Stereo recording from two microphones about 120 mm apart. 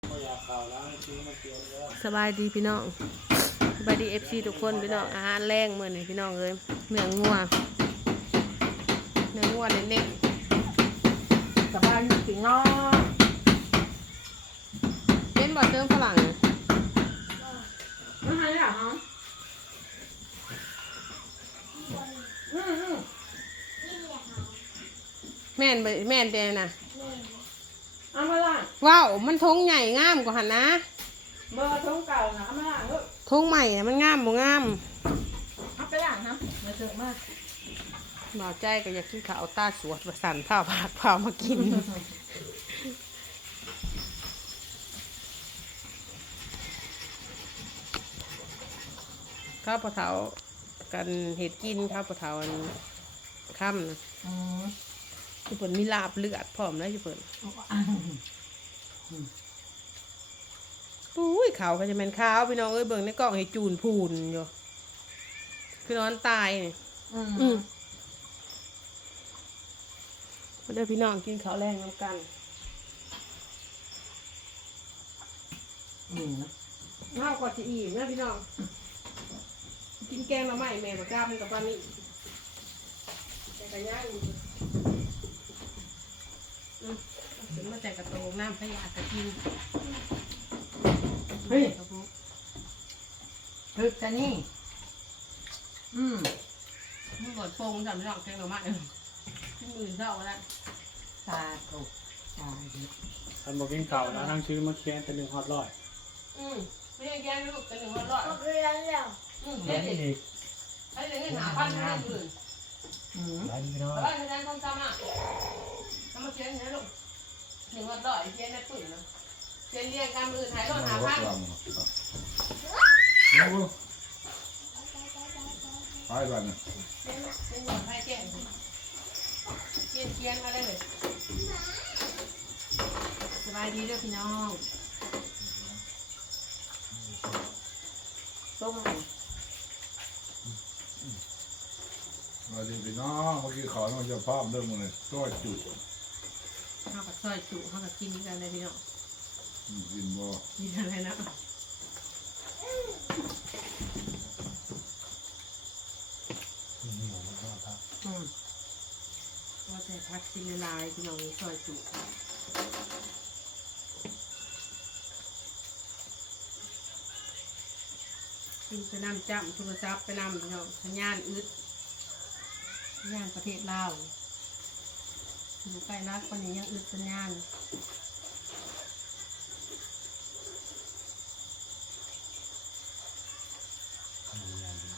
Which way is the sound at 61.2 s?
5° right (ahead or behind).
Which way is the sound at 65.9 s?
10° right (ahead or behind).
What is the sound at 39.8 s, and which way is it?
Speech, 15° right (ahead or behind).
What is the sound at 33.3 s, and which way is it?
Speech, 35° right (ahead or behind).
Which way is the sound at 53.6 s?
5° left (ahead or behind).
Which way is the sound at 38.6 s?
50° right (ahead or behind).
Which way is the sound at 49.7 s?
10° left (ahead or behind).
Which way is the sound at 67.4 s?
35° left (ahead or behind).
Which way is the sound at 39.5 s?
40° right (ahead or behind).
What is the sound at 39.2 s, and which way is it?
Speech, 30° right (ahead or behind).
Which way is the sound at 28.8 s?
40° right (ahead or behind).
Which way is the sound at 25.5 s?
35° right (ahead or behind).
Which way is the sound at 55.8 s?
5° right (ahead or behind).